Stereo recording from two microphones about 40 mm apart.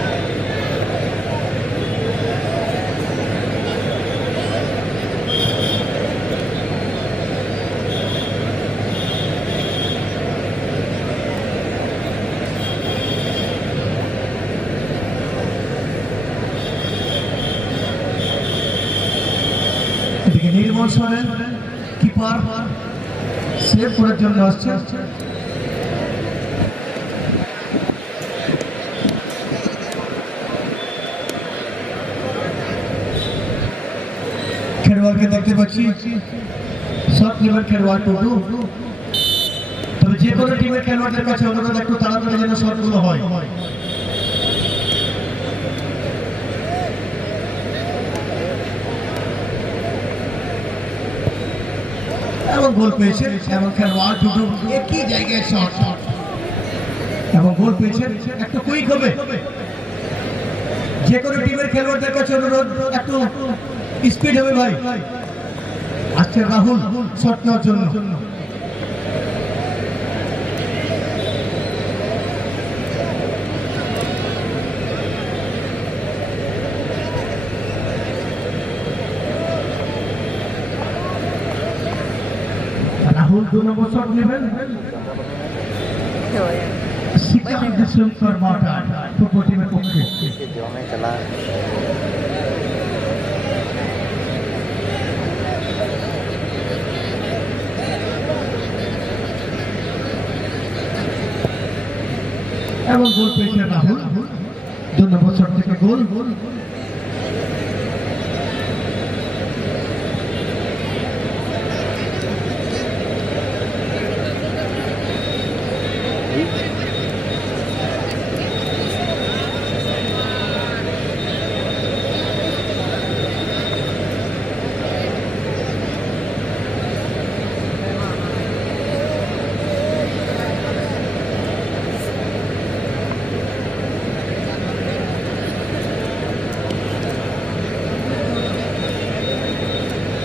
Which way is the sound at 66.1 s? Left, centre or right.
Left.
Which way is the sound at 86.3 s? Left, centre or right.
Left.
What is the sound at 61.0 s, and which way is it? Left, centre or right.
A man's voice, left.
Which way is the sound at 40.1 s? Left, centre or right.
Left.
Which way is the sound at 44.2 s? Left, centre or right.
Left.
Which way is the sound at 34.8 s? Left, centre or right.
Left.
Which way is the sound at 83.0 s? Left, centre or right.
Left.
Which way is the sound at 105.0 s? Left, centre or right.
Left.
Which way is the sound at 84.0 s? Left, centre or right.
Left.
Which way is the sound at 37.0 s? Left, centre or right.
Left.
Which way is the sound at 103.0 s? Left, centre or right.
Centre.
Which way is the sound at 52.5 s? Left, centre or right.
Left.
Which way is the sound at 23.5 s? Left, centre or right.
Left.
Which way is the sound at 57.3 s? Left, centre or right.
Left.